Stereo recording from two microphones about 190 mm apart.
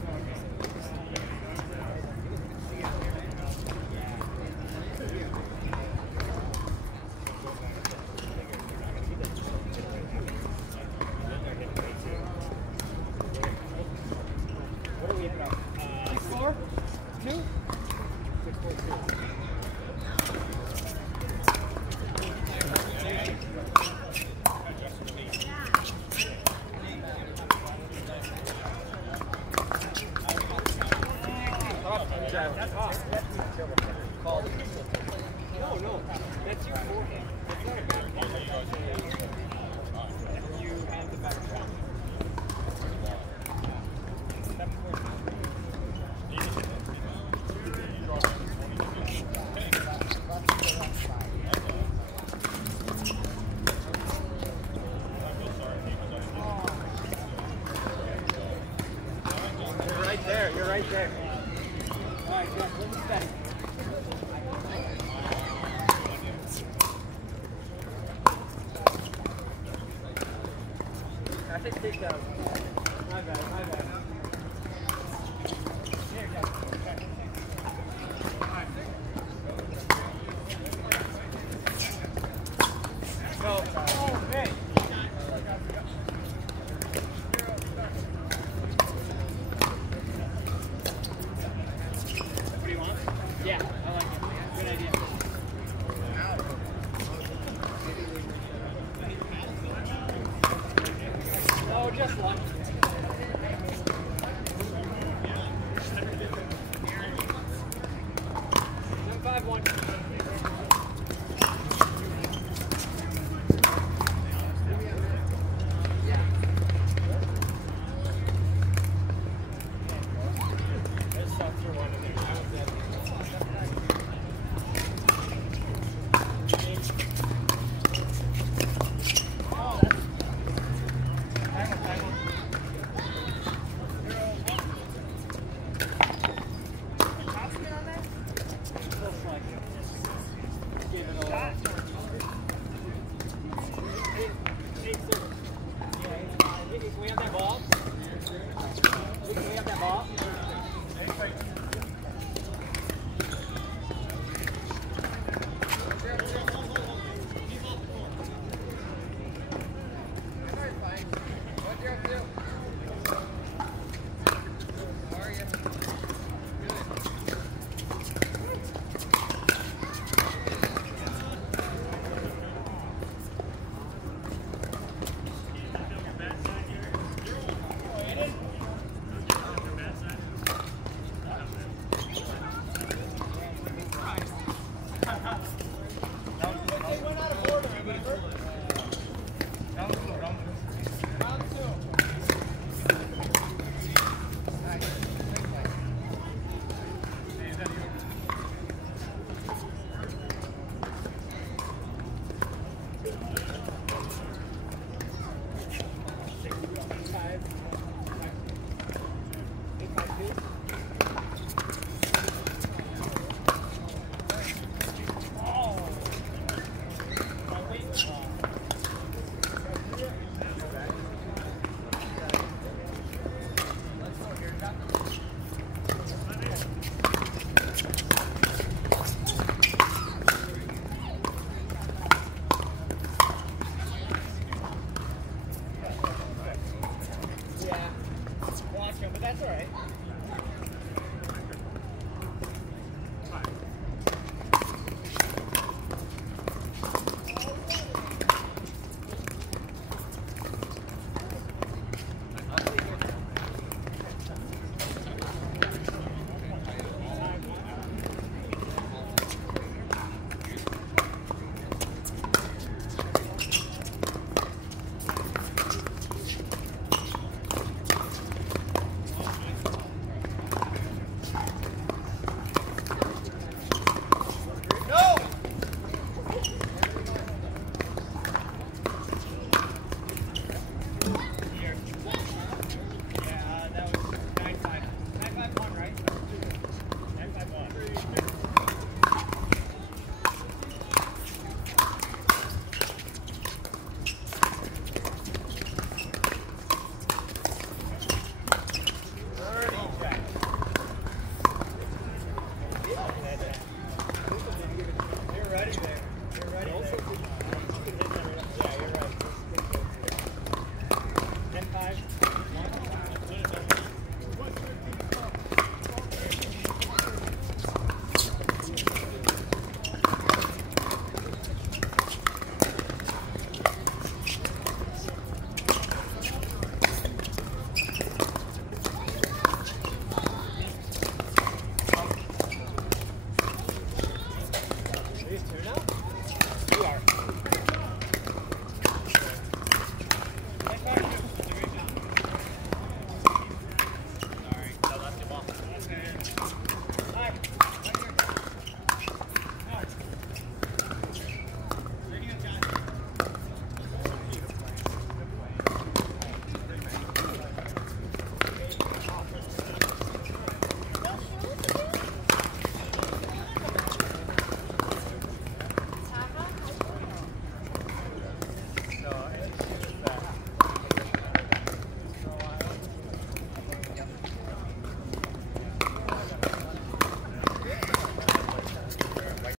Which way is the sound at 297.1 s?
50° right (ahead or behind).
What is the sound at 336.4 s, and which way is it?
Basketball bounce, 50° right (ahead or behind).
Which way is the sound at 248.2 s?
50° right (ahead or behind).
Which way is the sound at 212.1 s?
55° right (ahead or behind).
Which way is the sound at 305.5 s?
50° right (ahead or behind).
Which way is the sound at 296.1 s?
60° right (ahead or behind).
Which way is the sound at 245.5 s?
45° right (ahead or behind).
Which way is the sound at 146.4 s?
50° right (ahead or behind).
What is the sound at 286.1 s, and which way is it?
Basketball bounce, 5° right (ahead or behind).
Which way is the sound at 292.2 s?
55° right (ahead or behind).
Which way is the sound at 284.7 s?
50° right (ahead or behind).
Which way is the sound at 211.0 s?
45° right (ahead or behind).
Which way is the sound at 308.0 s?
45° right (ahead or behind).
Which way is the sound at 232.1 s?
Centre (ahead or behind).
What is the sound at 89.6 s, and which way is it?
Skateboard, 35° right (ahead or behind).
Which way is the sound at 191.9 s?
50° right (ahead or behind).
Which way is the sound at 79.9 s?
5° left (ahead or behind).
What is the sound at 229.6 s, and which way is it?
Walk, 20° right (ahead or behind).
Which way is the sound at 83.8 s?
50° right (ahead or behind).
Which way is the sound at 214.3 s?
45° right (ahead or behind).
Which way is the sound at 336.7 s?
45° right (ahead or behind).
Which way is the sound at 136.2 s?
35° right (ahead or behind).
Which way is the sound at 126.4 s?
45° right (ahead or behind).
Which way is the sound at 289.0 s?
10° right (ahead or behind).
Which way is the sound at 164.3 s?
35° right (ahead or behind).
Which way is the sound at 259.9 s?
55° right (ahead or behind).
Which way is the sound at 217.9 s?
25° right (ahead or behind).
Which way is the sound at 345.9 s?
50° right (ahead or behind).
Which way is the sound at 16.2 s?
35° right (ahead or behind).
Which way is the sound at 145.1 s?
55° right (ahead or behind).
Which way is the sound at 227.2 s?
45° right (ahead or behind).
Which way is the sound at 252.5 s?
50° right (ahead or behind).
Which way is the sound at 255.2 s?
55° right (ahead or behind).